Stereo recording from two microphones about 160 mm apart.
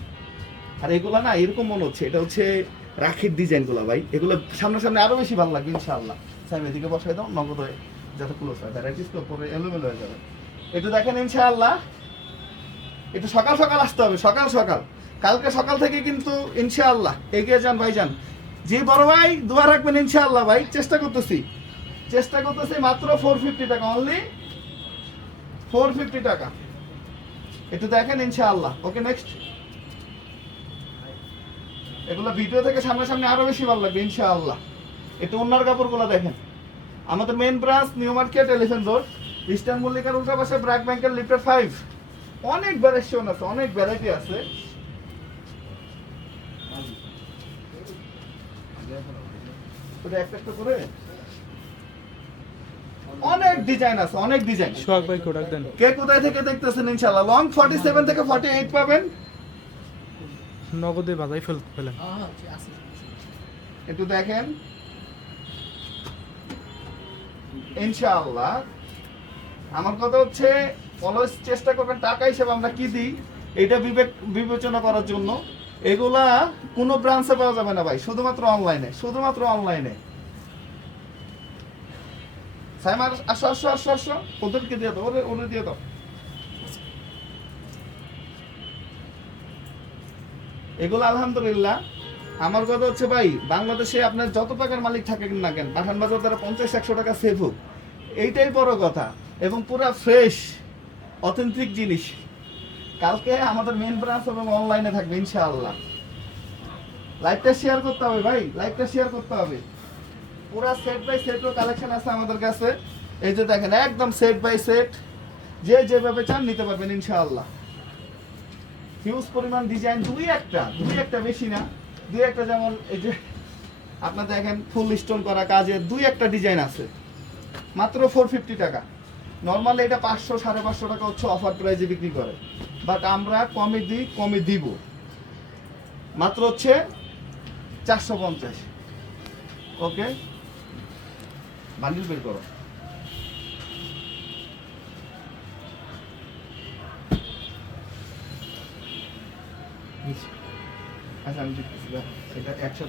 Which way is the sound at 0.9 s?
40° right (ahead or behind).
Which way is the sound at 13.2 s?
50° right (ahead or behind).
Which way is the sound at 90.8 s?
45° right (ahead or behind).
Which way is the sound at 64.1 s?
70° right (ahead or behind).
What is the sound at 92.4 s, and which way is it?
A man's voice, 35° right (ahead or behind).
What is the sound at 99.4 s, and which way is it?
A man's voice, 35° right (ahead or behind).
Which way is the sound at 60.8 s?
20° left (ahead or behind).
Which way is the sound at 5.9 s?
25° right (ahead or behind).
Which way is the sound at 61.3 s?
10° left (ahead or behind).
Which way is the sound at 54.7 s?
25° left (ahead or behind).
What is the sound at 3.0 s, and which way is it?
A man's voice, 55° right (ahead or behind).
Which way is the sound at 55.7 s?
40° right (ahead or behind).